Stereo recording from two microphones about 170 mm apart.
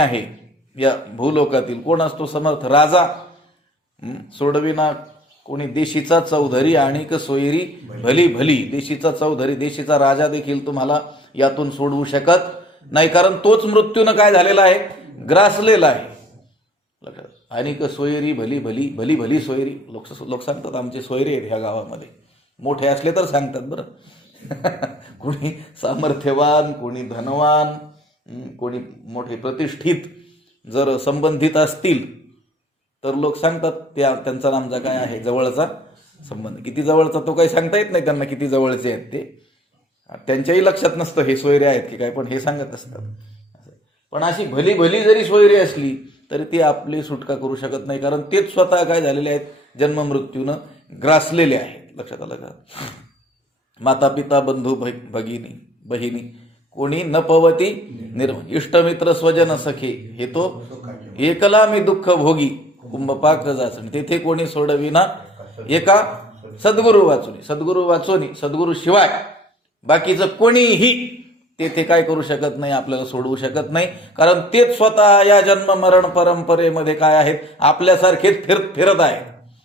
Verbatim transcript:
आहे या भूलोकातील. कोण असतो समर्थ? राजा. सोडविना कोणी देशीचा चौधरी आणि सोयरी भली भली. देशीचा चौधरी, देशीचा राजा देखील तुम्हाला यातून सोडवू शकत नाही, कारण तोच मृत्यूनं काय झालेला आहे? ग्रासलेला आहे. आणि सोयरी भली भली भली भली सोयरी. लोक लोक सांगतात आमचे सोयरे आहेत ह्या गावामध्ये. मोठे असले तर सांगतात बरं. कोणी सामर्थ्यवान, कोणी धनवान, कोणी मोठे प्रतिष्ठित जर संबंधित असतील तर लोक सांगतात त्या त्यांचा नामचा काय आहे? जवळचा संबंध. किती जवळचा तो काही सांगता येत नाही त्यांना किती जवळचे आहेत ते. त्यांच्याही लक्षात नसतं हे सोयरे आहेत की काय, पण हे सांगत असतात. पण अशी भली भली जरी सोयरी असली तरी ती आपली सुटका करू शकत नाही, कारण तेच स्वतः काय झालेले आहेत? जन्ममृत्यूनं ग्रासलेले आहेत. लक्षात आलं का? माता पिता बंधू भगिनी बहिणी कोणी न पवती निर्मळ. इष्टमित्र स्वजन सखे हे तो एकला मी दुःख भोगी. कुंभपाक जाचणी तेथे कोणी सोडविना एका सद्गुरू वाचुनी. सद्गुरू वाचोनी, सद्गुरू शिवाय बाकीचं कोणीही तेथे काय करू शकत नाही? आपल्याला सोडवू शकत नाही, कारण तेच स्वतः या जन्म मरण परंपरेमध्ये काय आहेत? आपल्यासारखेच फिरत फिरत आहेत.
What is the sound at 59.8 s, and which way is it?
A man's voice, 30° left (ahead or behind).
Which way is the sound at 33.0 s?
35° left (ahead or behind).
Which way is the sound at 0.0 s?
30° left (ahead or behind).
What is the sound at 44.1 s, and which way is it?
A man's voice, 30° left (ahead or behind).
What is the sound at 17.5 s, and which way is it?
A man's voice, 30° left (ahead or behind).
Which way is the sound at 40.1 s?
35° left (ahead or behind).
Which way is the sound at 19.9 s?
30° left (ahead or behind).